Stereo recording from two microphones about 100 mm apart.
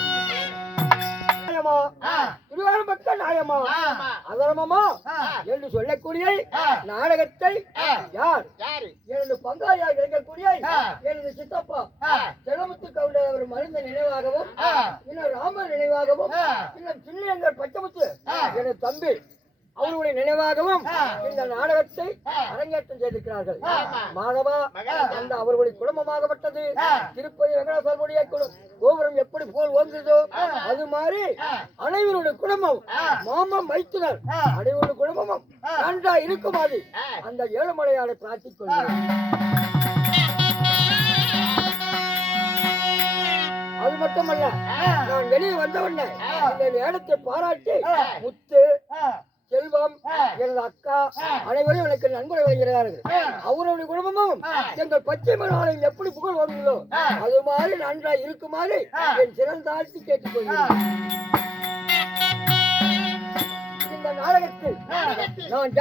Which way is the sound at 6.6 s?
30° right (ahead or behind).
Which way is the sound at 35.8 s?
20° right (ahead or behind).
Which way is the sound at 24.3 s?
10° right (ahead or behind).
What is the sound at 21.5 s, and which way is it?
Speech, 5° right (ahead or behind).